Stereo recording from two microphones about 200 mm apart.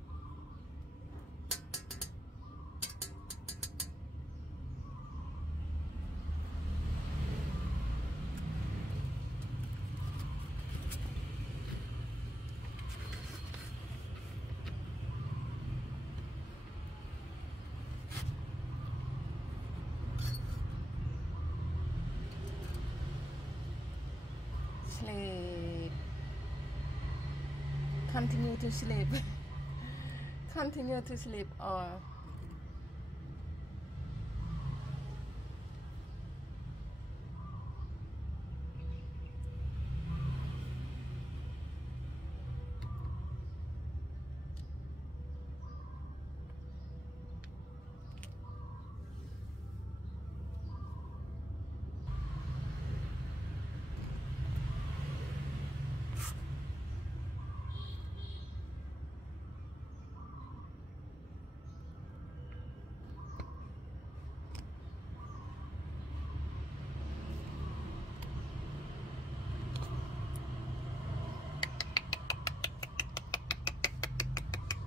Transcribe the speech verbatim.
Sleep. Continue to sleep. Continue to sleep or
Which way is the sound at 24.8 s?
10° left (ahead or behind).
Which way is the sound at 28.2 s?
15° left (ahead or behind).